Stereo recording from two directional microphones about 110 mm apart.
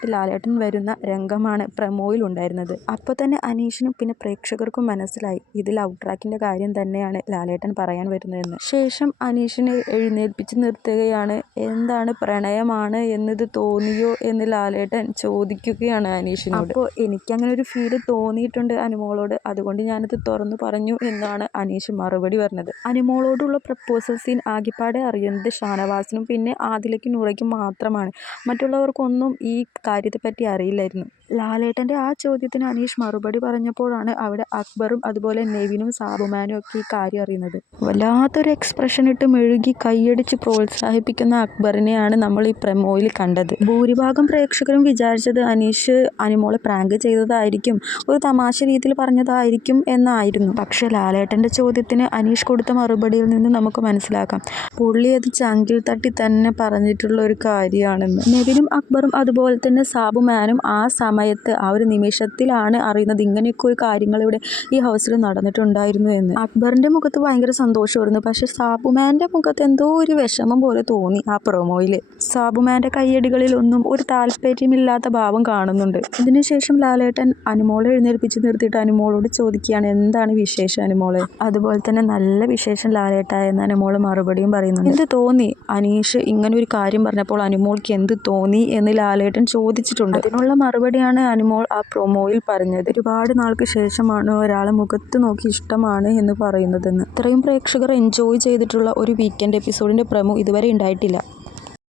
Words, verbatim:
ലാലേട്ടൻ വരുന്ന രംഗമാണ് പ്രമോയിൽ ഉണ്ടായിരുന്നത്. അപ്പോൾ തന്നെ അനീഷിനും പിന്നെ പ്രേക്ഷകർക്കും മനസ്സിലായി ഇത് ലവ് ട്രാക്കിൻ്റെ കാര്യം തന്നെയാണ് ലാലേട്ടൻ പറയാൻ വരുന്നതെന്ന്. ശേഷം അനീഷിനെ എഴുന്നേൽപ്പിച്ച് നിർത്തുകയാണ്. എന്താണ് പ്രണയമാണ് എന്നത് തോന്നിയോ എന്ന് ലാലേട്ടൻ ചോദിക്കുകയാണ് അനീഷിനോട്. അപ്പോൾ എനിക്കങ്ങനെ ഒരു ഫീല് തോന്നിയിട്ടുണ്ട് അനുമോളോട്, അതുകൊണ്ട് ഞാനത് തുറന്നു പറഞ്ഞു എന്നാണ് അനീഷ് മറുപടി പറഞ്ഞത്. അനുമോളോടുള്ള പ്രപ്പോസൽ സീൻ ആകെപ്പാടെ അറിയുന്നത് ഷാനവാസിനും പിന്നെ ആദിലയ്ക്കും നൂറയ്ക്കും മാത്രമാണ്. മറ്റുള്ളവർക്കൊന്നും ഈ കാര്യത്തെപ്പറ്റി അറിയില്ലായിരുന്നു. ലാലേട്ടൻ്റെ ആ ചോദ്യത്തിന് അനീഷ് മറുപടി പറഞ്ഞപ്പോഴാണ് അവിടെ അക്ബറും അതുപോലെ നെവിനും സാബുമാനും ഒക്കെ ഈ കാര്യം അറിയുന്നത്. വല്ലാത്തൊരു എക്സ്പ്രഷൻ ഇട്ട് മെഴുകി കൈയടിച്ച് പ്രോത്സാഹിപ്പിക്കുന്ന അക്ബറിനെയാണ് നമ്മൾ ഈ പ്രമോയിൽ കണ്ടത്. ഭൂരിഭാഗം പ്രേക്ഷകരും വിചാരിച്ചത് അനീഷ് അനുമോളെ പ്രാങ്ക് ചെയ്തതായിരിക്കും, ഒരു തമാശ രീതിയിൽ പറഞ്ഞതായിരിക്കും എന്നായിരുന്നു. പക്ഷെ ലാലേട്ടൻ്റെ ചോദ്യത്തിന് അനീഷ് കൊടുത്ത മറുപടിയിൽ നിന്ന് നമുക്ക് മനസ്സിലാക്കാം പുള്ളി അത് ചങ്കിൽ തട്ടി തന്നെ പറഞ്ഞിട്ടുള്ള ഒരു കാര്യമാണെന്ന്. നെവിനും അക്ബറും അതുപോലെ തന്നെ സാബുമാനും ആ സമയത്ത് ആ ഒരു നിമിഷത്തിലാണ് അറിയുന്നത് ഇങ്ങനെയൊക്കെ ഒരു കാര്യങ്ങൾ ഇവിടെ ഈ ഹൗസിൽ നടന്നിട്ടുണ്ടായിരുന്നു എന്ന്. അക്ബറിൻ്റെ മുഖത്ത് ഭയങ്കര സന്തോഷമായിരുന്നു, പക്ഷെ സാബുമാൻ്റെ മുഖത്ത് എന്തോ ഒരു വിഷമം പോലെ തോന്നി ആ പ്രൊമോയിൽ. സാബുമാൻ്റെ കയ്യടികളിലൊന്നും ഒരു താല്പര്യമില്ലാത്ത ഭാവം കാണുന്നുണ്ട്. ഇതിനുശേഷം ലാലേട്ടൻ അനുമോളെ എഴുന്നേൽപ്പിച്ച് നിർത്തിയിട്ട് അനുമോളോട് ചോദിക്കുകയാണ് എന്താണ് വിശേഷം അനുമോളെ. അതുപോലെ തന്നെ നല്ല വിശേഷം ലാലേട്ട എന്ന് അനുമോള് മറുപടിയും പറയുന്നുണ്ട്. എന്ത് തോന്നി അനീഷ് ഇങ്ങനെ ഒരു കാര്യം പറഞ്ഞപ്പോൾ അനുമോൾക്ക് എന്ത് തോന്നി എന്ന് ലാലേട്ടൻ ചോദിച്ചിട്ടുണ്ട്. അതിനുള്ള മറുപടിയാണ് അനുമോൾ ആ പ്രൊമോയിൽ പറഞ്ഞത്. ഒരുപാട് നാൾക്ക് ശേഷമാണ് ഒരാളെ മുഖത്ത് നോക്കി ഇഷ്ടമാണ് എന്ന് പറയുന്നതെന്ന്. ഇത്രയും പ്രേക്ഷകർ എൻജോയ് ചെയ്തിട്ടുള്ള ഒരു വീക്കെൻഡ് എപ്പിസോഡിൻ്റെ പ്രൊമോ ഇതുവരെ ഉണ്ടായിട്ടില്ല.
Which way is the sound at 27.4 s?
40° left (ahead or behind).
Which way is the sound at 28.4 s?
10° left (ahead or behind).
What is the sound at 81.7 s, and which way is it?
A woman's voice, 20° left (ahead or behind).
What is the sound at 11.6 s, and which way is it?
A woman's voice, 15° left (ahead or behind).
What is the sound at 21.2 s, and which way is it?
Speech, 15° left (ahead or behind).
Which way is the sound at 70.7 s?
25° left (ahead or behind).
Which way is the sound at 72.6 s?
20° left (ahead or behind).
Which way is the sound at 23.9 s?
20° left (ahead or behind).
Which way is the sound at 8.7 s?
40° left (ahead or behind).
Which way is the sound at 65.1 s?
30° left (ahead or behind).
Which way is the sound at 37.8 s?
20° left (ahead or behind).